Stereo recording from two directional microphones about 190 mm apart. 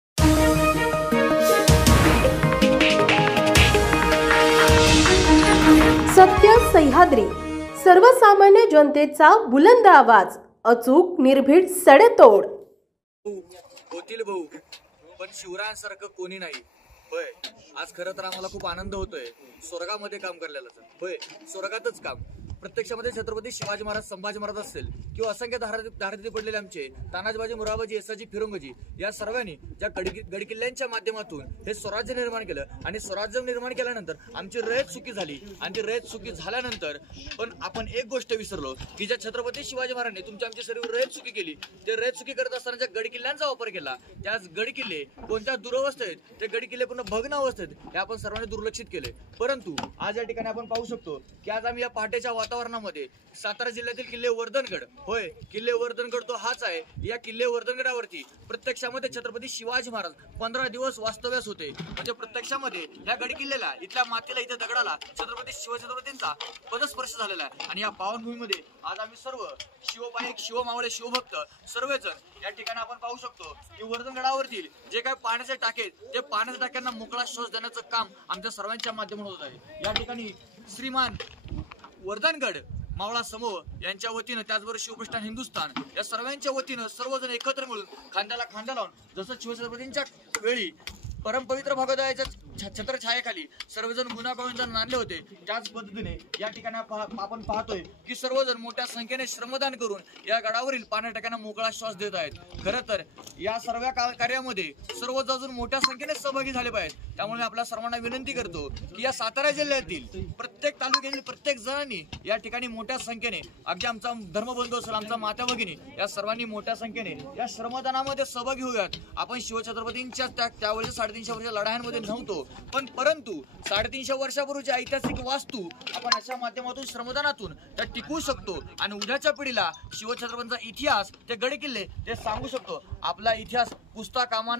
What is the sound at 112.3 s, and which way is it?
Speech, 15° right (ahead or behind).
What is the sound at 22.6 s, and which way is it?
Speech, 15° right (ahead or behind).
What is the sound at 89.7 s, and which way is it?
A man's voice, 15° right (ahead or behind).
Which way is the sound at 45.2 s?
15° right (ahead or behind).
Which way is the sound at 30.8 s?
15° right (ahead or behind).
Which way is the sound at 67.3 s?
10° right (ahead or behind).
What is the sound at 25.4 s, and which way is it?
Speech, 10° right (ahead or behind).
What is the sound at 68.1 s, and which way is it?
A man's voice, 10° right (ahead or behind).